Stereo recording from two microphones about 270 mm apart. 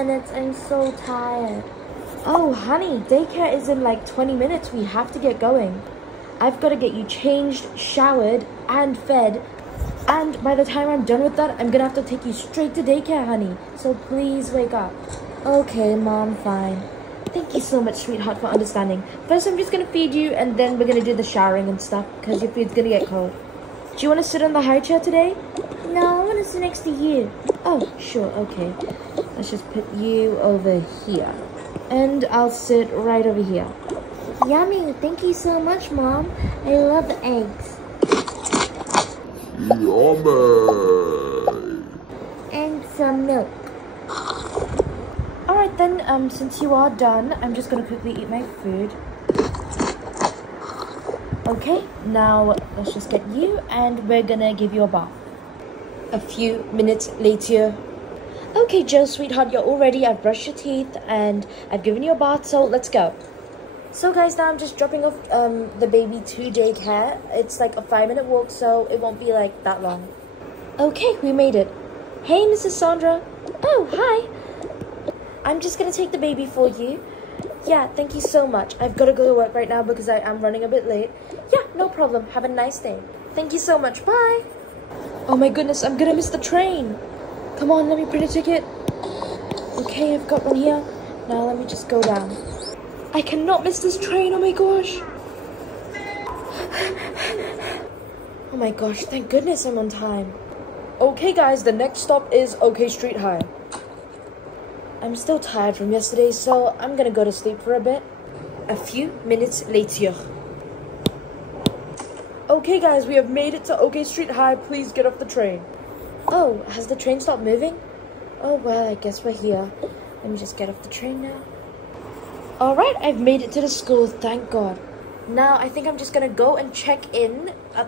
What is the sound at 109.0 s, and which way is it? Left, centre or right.
A woman's voice, left.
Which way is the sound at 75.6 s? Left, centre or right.
Left.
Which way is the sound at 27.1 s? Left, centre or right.
Centre.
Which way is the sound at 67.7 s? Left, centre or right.
Left.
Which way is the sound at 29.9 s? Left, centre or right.
Centre.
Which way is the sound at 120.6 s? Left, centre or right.
Left.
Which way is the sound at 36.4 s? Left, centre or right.
Centre.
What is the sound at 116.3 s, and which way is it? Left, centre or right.
A woman's voice, left.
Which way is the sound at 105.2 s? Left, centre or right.
Left.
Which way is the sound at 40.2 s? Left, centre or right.
Centre.